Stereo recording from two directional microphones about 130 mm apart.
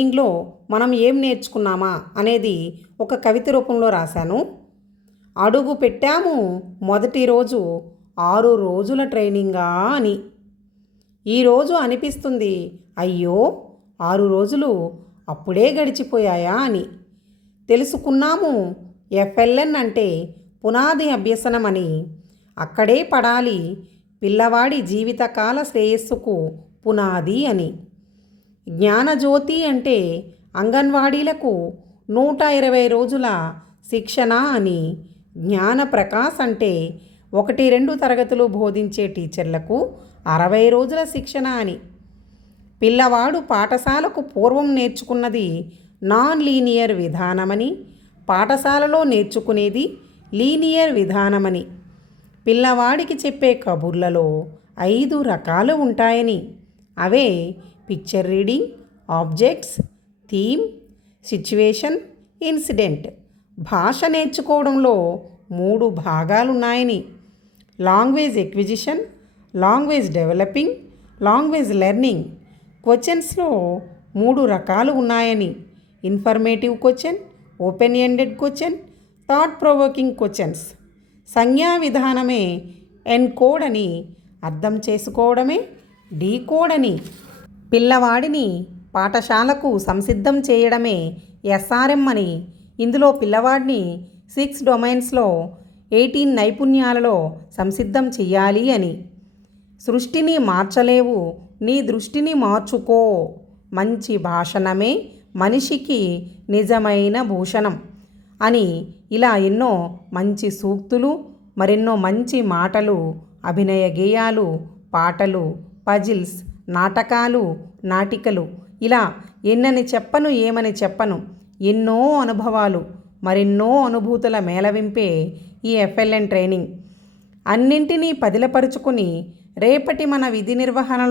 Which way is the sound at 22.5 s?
45° left (ahead or behind).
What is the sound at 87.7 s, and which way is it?
A woman's voice, 35° left (ahead or behind).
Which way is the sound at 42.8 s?
45° left (ahead or behind).